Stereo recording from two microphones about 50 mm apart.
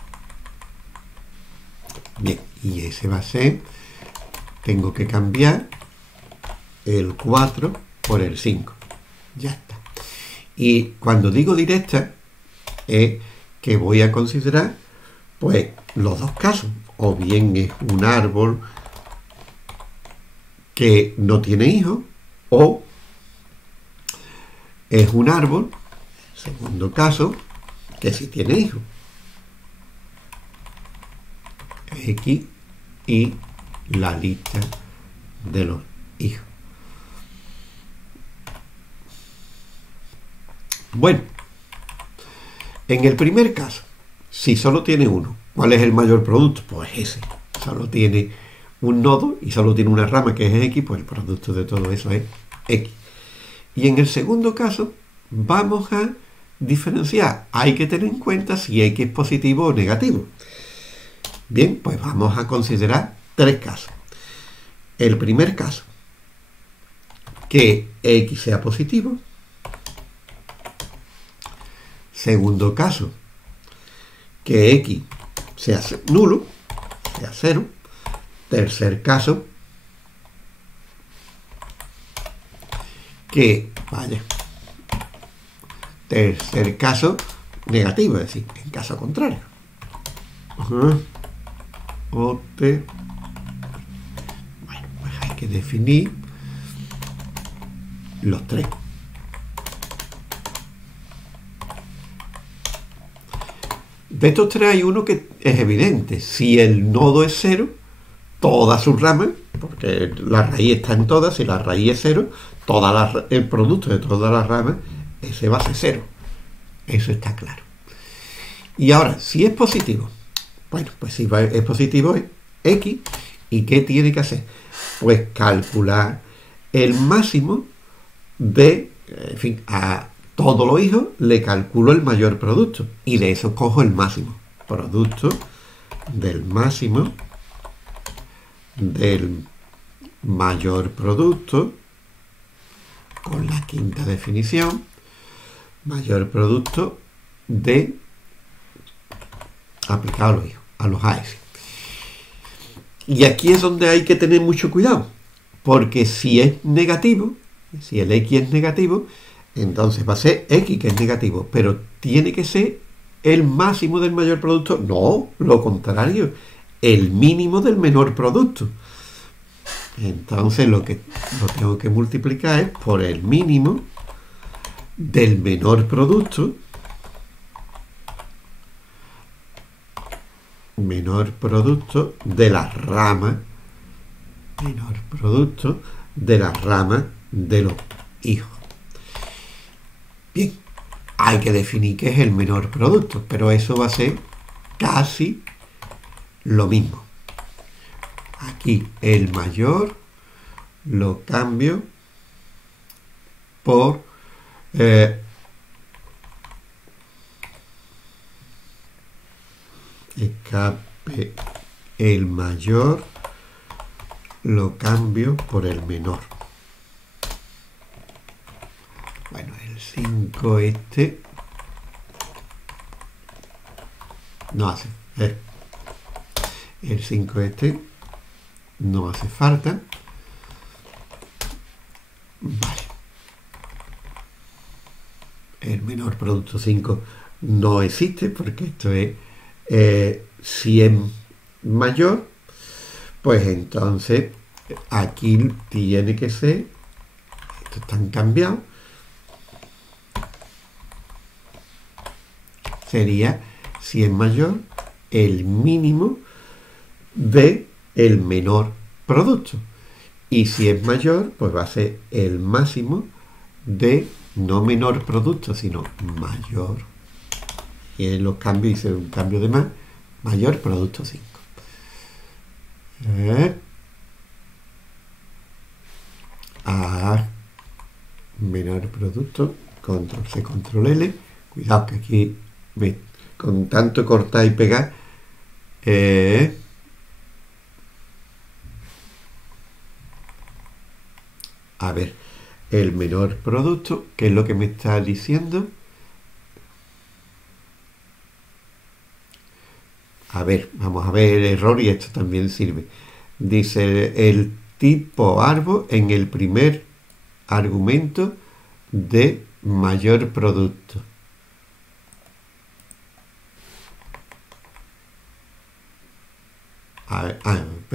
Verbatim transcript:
Bien, y ese va a ser, tengo que cambiar el cuatro por el cinco. Ya está. Y cuando digo directa, es que voy a considerar pues los dos casos. O bien es un árbol que no tiene hijos, o es un árbol, segundo caso, que sí tiene hijos. X y la lista de los hijos. Bueno, en el primer caso, si solo tiene uno, ¿cuál es el mayor producto? Pues ese. Solo tiene un nodo y solo tiene una rama que es X, pues el producto de todo eso es X. Y en el segundo caso, vamos a diferenciar. Hay que tener en cuenta si X es positivo o negativo. Bien, pues vamos a considerar tres casos. El primer caso, que X sea positivo. Segundo caso, que X sea nulo, sea cero. Tercer caso, que, vaya, tercer caso negativo, es decir, en caso contrario. Uh-huh. O te... Bueno, pues hay que definir los tres. De estos tres hay uno que es evidente. Si el nodo es cero, todas sus ramas, porque la raíz está en todas, si la raíz es cero, toda la, el producto de todas las ramas, ese va a ser cero. Eso está claro. Y ahora, si es positivo, bueno, pues si es positivo es X, ¿y qué tiene que hacer? Pues calcular el máximo de, en fin, a todos los hijos le calculo el mayor producto, y de eso cojo el máximo. Producto del máximo del mayor producto con la quinta definición, mayor producto de aplicado a los hijos, a los A S. Y aquí es donde hay que tener mucho cuidado, porque si es negativo, si el X es negativo, entonces va a ser X que es negativo, pero tiene que ser el máximo del mayor producto. No, lo contrario, el mínimo del menor producto. Entonces lo que lo tengo que multiplicar es por el mínimo del menor producto menor producto de la rama, menor producto de la rama de los hijos. Bien, hay que definir qué es el menor producto, pero eso va a ser casi lo mismo. Aquí el mayor lo cambio por eh, escape, el mayor lo cambio por el menor. Bueno, el cinco este no hace, eh, el cinco este no hace falta. Vale. El menor producto cinco no existe porque esto es eh, cien mayor, pues entonces aquí tiene que ser, estos están cambiados, sería cien mayor el mínimo de el menor producto, y si es mayor pues va a ser el máximo de no menor producto sino mayor, y en los cambios hice un cambio de más, mayor producto cinco. Eh, a menor producto, control C, control L, cuidado que aquí me, con tanto cortar y pegar eh, a ver, el menor producto, ¿qué es lo que me está diciendo? A ver, vamos a ver el error y esto también sirve. Dice el tipo árbol en el primer argumento de mayor producto. A ver, ah,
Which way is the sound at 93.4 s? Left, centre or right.
Centre.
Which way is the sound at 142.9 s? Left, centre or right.
Centre.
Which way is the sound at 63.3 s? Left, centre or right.
Centre.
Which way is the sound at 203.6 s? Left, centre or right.
Centre.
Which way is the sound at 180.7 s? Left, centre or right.
Centre.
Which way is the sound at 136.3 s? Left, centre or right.
Centre.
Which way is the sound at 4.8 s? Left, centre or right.
Centre.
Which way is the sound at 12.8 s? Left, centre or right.
Centre.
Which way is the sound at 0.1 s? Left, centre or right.
Centre.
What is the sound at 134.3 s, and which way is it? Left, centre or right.
Computer keyboard, centre.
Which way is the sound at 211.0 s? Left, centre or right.
Centre.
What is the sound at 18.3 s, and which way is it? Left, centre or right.
Typing, centre.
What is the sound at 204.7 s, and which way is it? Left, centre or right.
Speech, centre.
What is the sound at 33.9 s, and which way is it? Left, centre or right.
Speech, centre.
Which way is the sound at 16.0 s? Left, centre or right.
Centre.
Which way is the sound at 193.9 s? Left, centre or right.
Centre.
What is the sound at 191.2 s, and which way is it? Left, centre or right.
Speech, centre.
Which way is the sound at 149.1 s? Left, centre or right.
Left.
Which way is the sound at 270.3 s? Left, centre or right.
Centre.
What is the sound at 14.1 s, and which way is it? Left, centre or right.
Speech, centre.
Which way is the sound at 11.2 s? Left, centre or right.
Centre.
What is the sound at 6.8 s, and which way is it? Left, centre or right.
Speech, centre.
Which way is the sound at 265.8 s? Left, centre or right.
Centre.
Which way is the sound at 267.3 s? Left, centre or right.
Centre.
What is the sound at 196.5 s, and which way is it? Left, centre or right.
Speech, centre.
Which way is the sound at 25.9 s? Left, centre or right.
Centre.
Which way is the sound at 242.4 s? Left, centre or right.
Left.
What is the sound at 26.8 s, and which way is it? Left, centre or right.
Speech, centre.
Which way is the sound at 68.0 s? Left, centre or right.
Left.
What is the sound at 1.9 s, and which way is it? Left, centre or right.
Speech, centre.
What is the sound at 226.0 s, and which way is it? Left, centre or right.
Tick-tock, centre.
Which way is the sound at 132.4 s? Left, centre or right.
Left.